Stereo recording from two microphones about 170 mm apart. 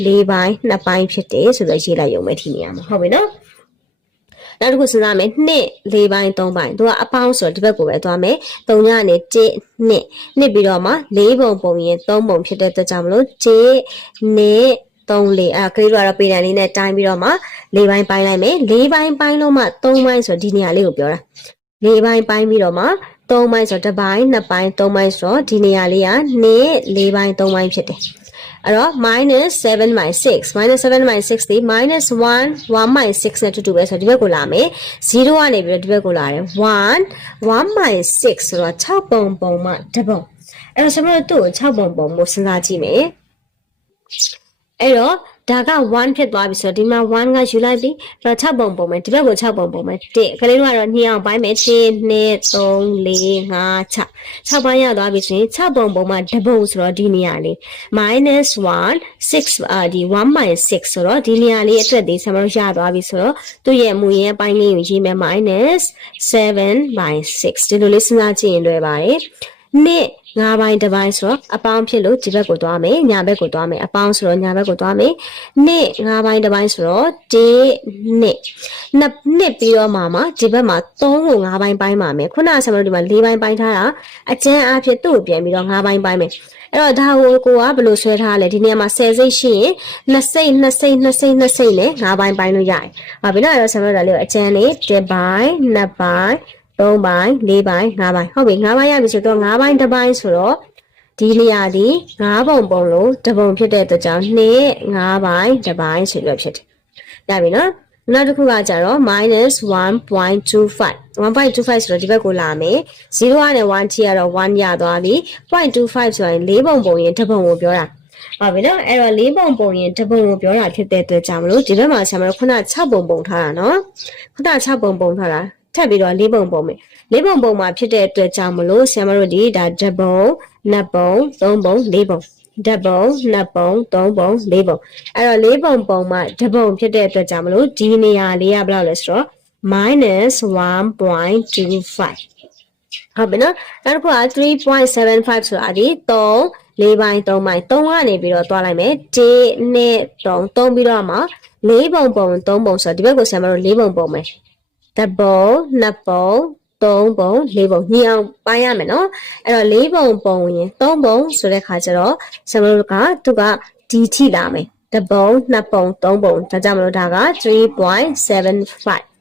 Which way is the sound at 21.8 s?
20° left (ahead or behind).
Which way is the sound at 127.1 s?
30° left (ahead or behind).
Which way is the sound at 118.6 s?
50° left (ahead or behind).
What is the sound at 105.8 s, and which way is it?
A woman's voice, 20° left (ahead or behind).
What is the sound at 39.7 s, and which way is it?
Speech, 40° left (ahead or behind).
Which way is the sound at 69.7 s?
30° left (ahead or behind).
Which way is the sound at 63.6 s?
35° left (ahead or behind).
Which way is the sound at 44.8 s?
30° left (ahead or behind).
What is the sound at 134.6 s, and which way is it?
A woman's voice, 25° left (ahead or behind).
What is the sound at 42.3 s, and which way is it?
Speech, 25° left (ahead or behind).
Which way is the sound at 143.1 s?
20° left (ahead or behind).